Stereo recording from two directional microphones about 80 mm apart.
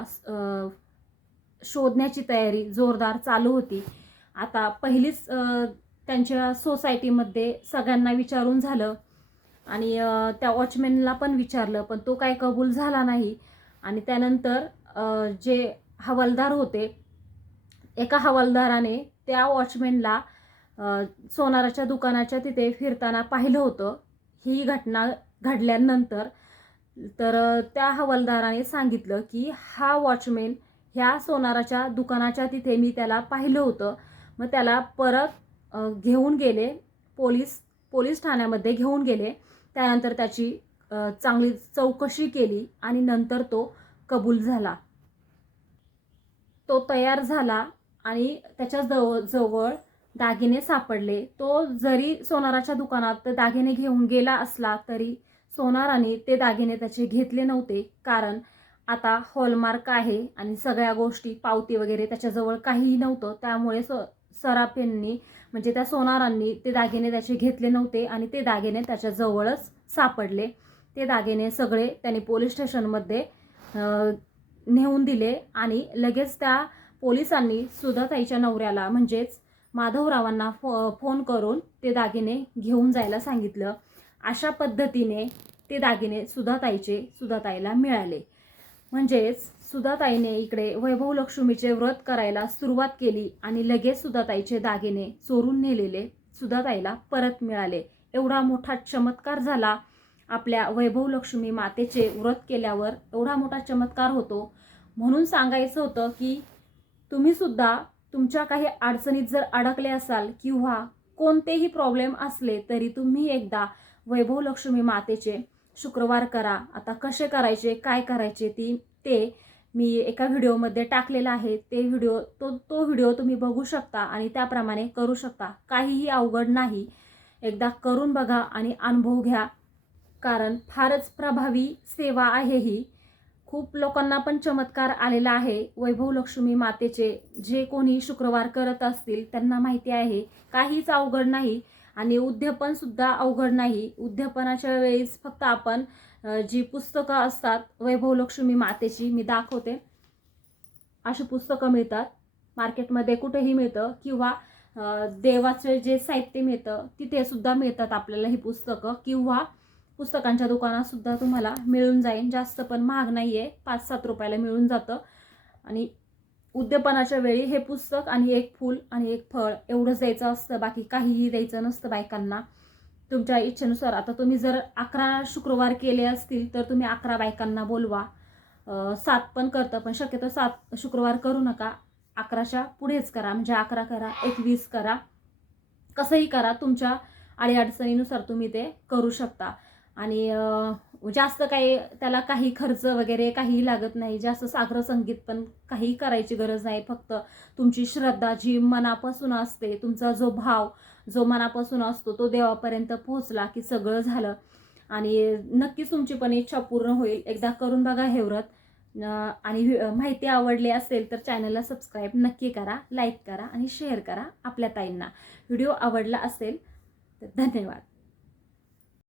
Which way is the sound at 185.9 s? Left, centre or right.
Left.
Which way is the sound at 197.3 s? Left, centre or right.
Left.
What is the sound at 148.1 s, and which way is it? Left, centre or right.
A woman's voice, left.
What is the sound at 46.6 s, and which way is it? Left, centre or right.
A woman's voice, left.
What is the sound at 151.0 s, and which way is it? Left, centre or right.
A woman's voice, left.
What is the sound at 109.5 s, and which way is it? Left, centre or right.
A woman's voice, left.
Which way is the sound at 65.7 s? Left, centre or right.
Left.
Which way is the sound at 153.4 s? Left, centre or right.
Left.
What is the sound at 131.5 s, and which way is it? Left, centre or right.
A woman's voice, left.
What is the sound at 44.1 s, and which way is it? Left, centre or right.
A woman's voice, left.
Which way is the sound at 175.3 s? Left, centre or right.
Left.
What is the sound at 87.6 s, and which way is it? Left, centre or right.
A woman's voice, left.